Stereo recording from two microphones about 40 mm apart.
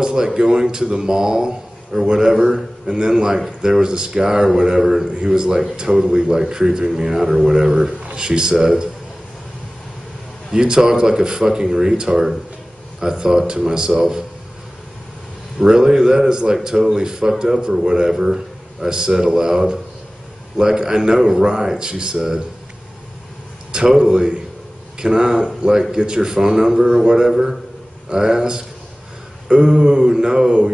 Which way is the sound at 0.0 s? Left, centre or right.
Centre.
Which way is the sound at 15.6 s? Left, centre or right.
Centre.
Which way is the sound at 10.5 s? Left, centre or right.
Centre.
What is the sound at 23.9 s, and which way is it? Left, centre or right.
A man's voice, centre.